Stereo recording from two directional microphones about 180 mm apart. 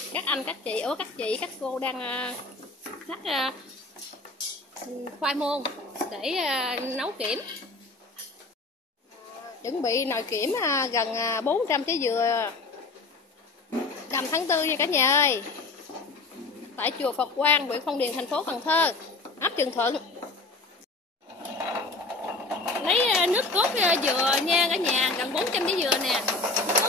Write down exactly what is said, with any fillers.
các anh các chị ủa các chị các cô đang cắt uh, uh, khoai môn để uh, nấu kiểm. Chuẩn bị nồi kiểm uh, gần uh, bốn trăm trái dừa rằm tháng tư nha cả nhà ơi, tại chùa Phật Quang, huyện Phong Điền, thành phố Cần Thơ, ấp Trường Thuận. Lấy uh, nước cốt uh, dừa nha cả nhà, gần bốn trăm trái dừa nè.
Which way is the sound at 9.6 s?
15° left (ahead or behind).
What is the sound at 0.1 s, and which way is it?
A woman's voice, 5° left (ahead or behind).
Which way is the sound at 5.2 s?
5° right (ahead or behind).